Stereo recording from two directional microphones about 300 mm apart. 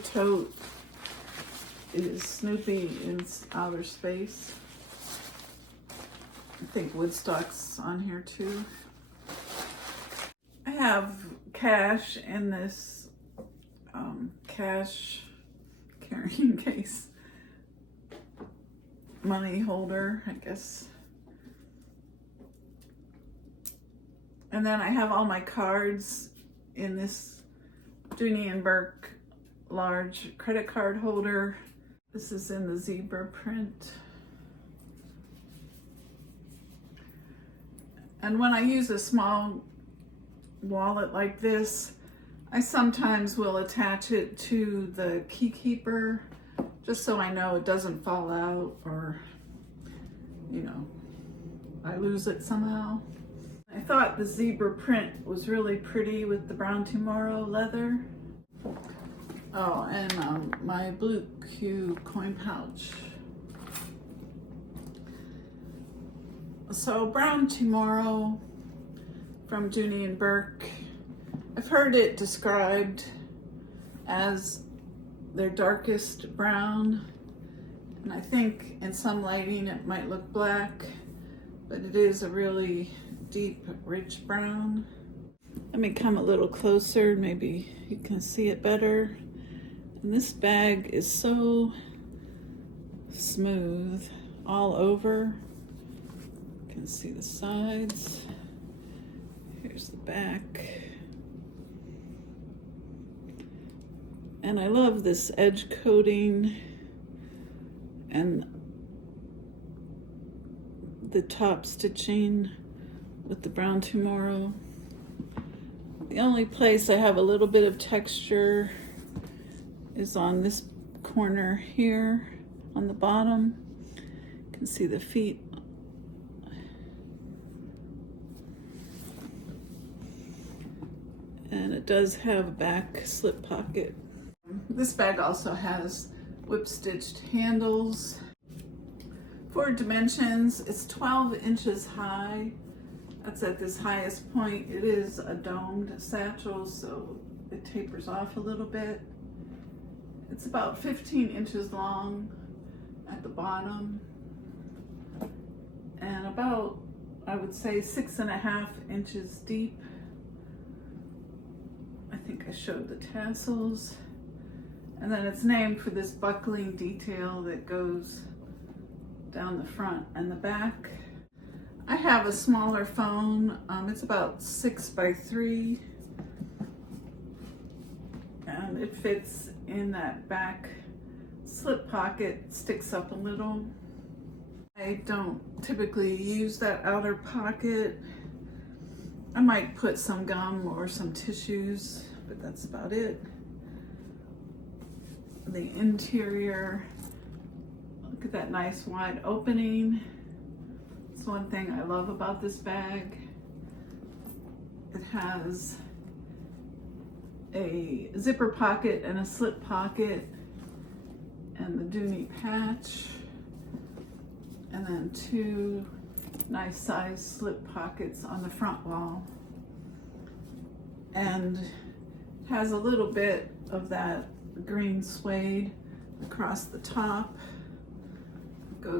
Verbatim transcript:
tote is Snoopy in outer space. I think Woodstock's on here too. I have cash in this um, cash carrying case. Money holder, I guess. And then I have all my cards in this Dooney and Bourke large credit card holder. This is in the zebra print. And when I use a small wallet like this, I sometimes will attach it to the key keeper just so I know it doesn't fall out or, you know, I lose it somehow. I thought the zebra print was really pretty with the Brown Tomorrow leather. Oh, and um, my Blue Q coin pouch. So Brown Tomorrow from Dooney and Bourke. I've heard it described as their darkest brown, and I think in some lighting it might look black, but it is a really deep, rich brown. Let me come a little closer, maybe you can see it better. And this bag is so smooth all over. You can see the sides. Here's the back. And I love this edge coating and the top stitching with the Brown Tomorrow. The only place I have a little bit of texture is on this corner here on the bottom. You can see the feet. And it does have a back slip pocket. This bag also has whip stitched handles. For dimensions, it's twelve inches high. That's at this highest point. It is a domed satchel, so it tapers off a little bit. It's about fifteen inches long at the bottom and about, I would say, six and a half inches deep. I think I showed the tassels. And then it's named for this buckling detail that goes down the front and the back. I have a smaller phone. Um, it's about six by three. And it fits in that back slip pocket, sticks up a little. I don't typically use that outer pocket. I might put some gum or some tissues, but that's about it. The interior, look at that nice wide opening. It's one thing I love about this bag. It has a zipper pocket and a slip pocket and the Dooney patch, and then two nice size slip pockets on the front wall, and has a little bit of that green suede across the top. It goes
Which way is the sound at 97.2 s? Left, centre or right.
Centre.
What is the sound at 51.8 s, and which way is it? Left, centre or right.
Speech, centre.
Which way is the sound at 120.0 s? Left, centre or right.
Right.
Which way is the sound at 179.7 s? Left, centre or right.
Centre.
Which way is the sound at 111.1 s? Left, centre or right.
Right.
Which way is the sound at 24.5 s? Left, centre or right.
Centre.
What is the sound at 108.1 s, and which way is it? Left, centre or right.
Speech, right.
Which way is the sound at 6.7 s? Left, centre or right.
Centre.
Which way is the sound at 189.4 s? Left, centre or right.
Centre.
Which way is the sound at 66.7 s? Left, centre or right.
Centre.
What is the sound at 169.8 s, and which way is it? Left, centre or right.
A woman's voice, centre.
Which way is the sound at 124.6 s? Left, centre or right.
Right.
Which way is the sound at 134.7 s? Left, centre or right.
Centre.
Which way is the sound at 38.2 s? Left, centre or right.
Centre.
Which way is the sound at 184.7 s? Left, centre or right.
Centre.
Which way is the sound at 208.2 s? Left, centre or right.
Centre.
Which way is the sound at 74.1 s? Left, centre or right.
Centre.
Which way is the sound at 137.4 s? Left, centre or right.
Centre.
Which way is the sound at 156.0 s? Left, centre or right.
Centre.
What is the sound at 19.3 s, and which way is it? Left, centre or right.
Speech, centre.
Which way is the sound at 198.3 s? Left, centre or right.
Centre.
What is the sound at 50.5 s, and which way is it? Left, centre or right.
Speech, centre.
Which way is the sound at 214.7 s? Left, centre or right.
Centre.